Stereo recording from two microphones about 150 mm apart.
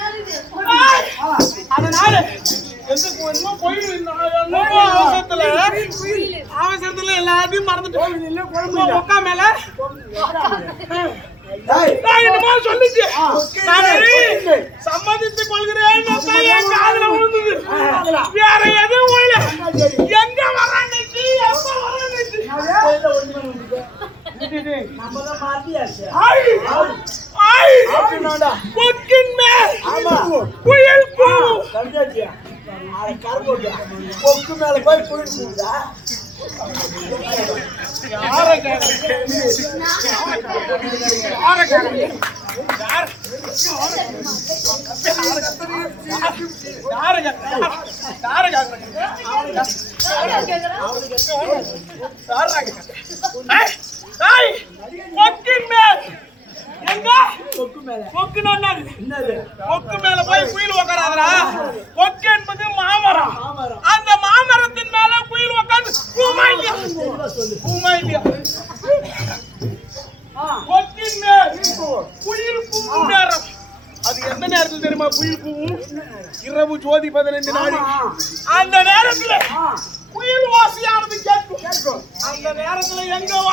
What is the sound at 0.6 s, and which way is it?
Children playing, 5° left (ahead or behind).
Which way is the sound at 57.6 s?
10° left (ahead or behind).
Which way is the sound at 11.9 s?
5° left (ahead or behind).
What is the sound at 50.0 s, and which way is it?
Music, 10° right (ahead or behind).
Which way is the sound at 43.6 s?
Centre (ahead or behind).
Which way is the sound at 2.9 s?
Centre (ahead or behind).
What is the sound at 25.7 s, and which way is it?
Speech, 5° right (ahead or behind).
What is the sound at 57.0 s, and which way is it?
Children playing, 10° left (ahead or behind).